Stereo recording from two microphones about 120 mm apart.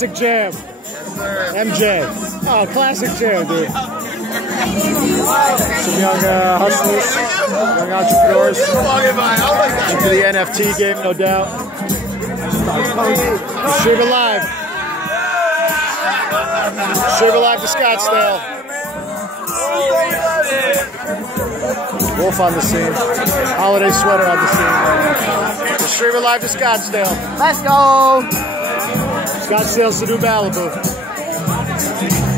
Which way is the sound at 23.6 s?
40° right (ahead or behind).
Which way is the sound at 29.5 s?
60° right (ahead or behind).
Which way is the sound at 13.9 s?
85° right.